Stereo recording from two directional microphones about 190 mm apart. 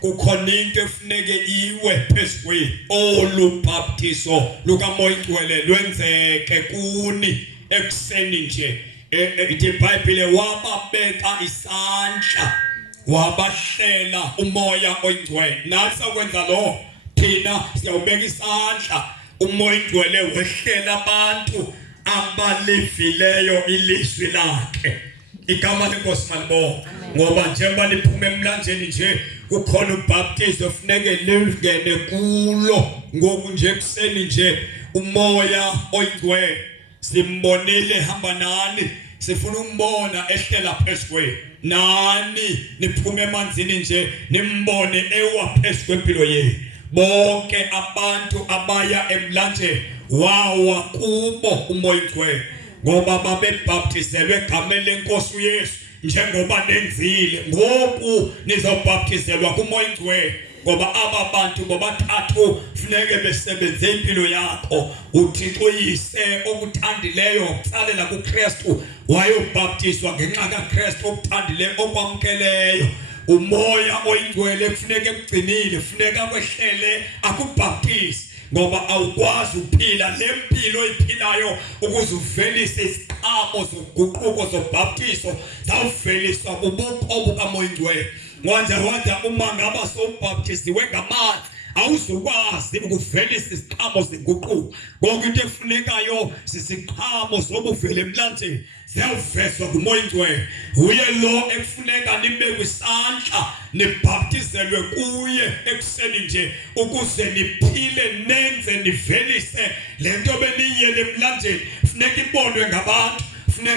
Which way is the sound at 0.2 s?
35° right (ahead or behind).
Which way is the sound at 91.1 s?
30° right (ahead or behind).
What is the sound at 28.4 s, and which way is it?
Music, 50° right (ahead or behind).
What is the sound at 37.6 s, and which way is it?
A man's voice, 35° right (ahead or behind).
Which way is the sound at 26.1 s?
60° right (ahead or behind).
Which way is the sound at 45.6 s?
35° right (ahead or behind).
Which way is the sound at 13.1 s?
30° right (ahead or behind).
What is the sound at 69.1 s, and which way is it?
Music, 30° right (ahead or behind).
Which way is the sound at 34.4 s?
35° right (ahead or behind).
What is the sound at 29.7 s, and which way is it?
A man's voice, 40° right (ahead or behind).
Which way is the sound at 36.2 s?
40° right (ahead or behind).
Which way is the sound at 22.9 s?
65° right (ahead or behind).